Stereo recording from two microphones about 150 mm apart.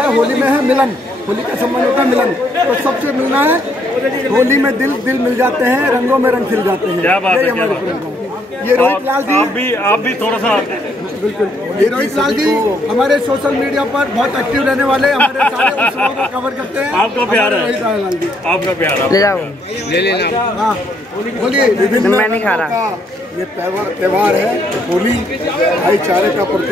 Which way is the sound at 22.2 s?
10° left (ahead or behind).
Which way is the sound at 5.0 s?
15° right (ahead or behind).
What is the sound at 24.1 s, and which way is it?
Speech, 10° right (ahead or behind).